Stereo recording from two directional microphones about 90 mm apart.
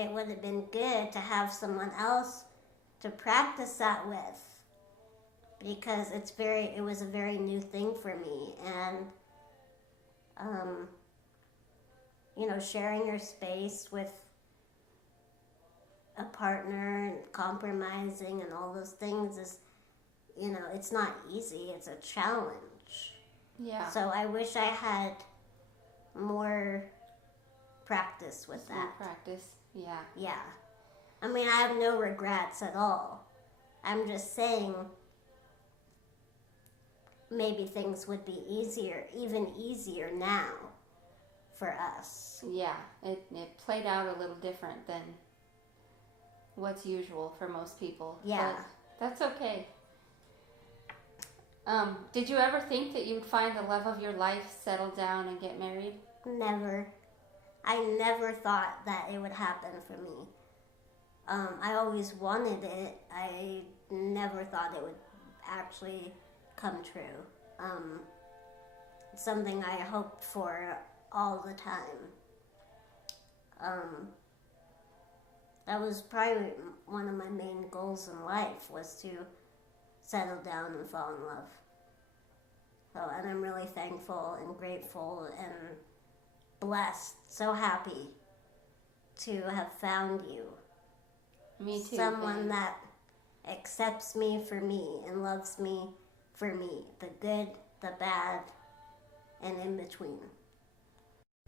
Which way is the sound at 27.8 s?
35° left (ahead or behind).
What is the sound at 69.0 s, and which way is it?
A woman's voice, 35° left (ahead or behind).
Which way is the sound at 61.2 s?
35° left (ahead or behind).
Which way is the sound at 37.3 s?
35° left (ahead or behind).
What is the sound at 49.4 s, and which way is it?
A woman's voice, 55° right (ahead or behind).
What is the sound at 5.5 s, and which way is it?
A woman's voice, 35° left (ahead or behind).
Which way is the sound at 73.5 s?
30° left (ahead or behind).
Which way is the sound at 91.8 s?
35° left (ahead or behind).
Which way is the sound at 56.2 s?
35° left (ahead or behind).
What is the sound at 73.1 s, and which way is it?
Music, 35° left (ahead or behind).